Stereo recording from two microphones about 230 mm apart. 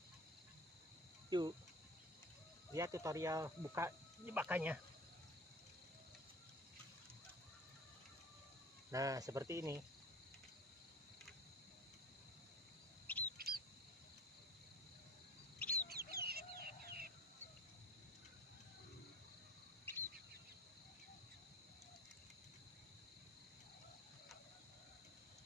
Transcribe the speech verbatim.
Yuk, lihat tutorial buka jebakannya. Nah, seperti ini.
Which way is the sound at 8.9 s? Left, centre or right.
Centre.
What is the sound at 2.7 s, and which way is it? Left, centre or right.
Speech, centre.